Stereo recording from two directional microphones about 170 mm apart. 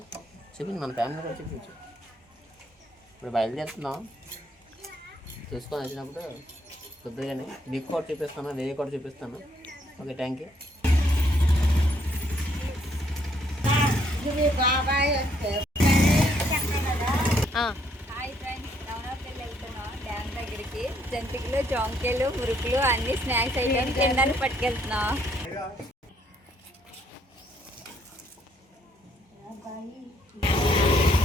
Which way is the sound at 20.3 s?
5° right (ahead or behind).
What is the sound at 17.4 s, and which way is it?
Vehicle, centre (ahead or behind).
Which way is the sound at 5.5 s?
Centre (ahead or behind).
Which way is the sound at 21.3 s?
15° right (ahead or behind).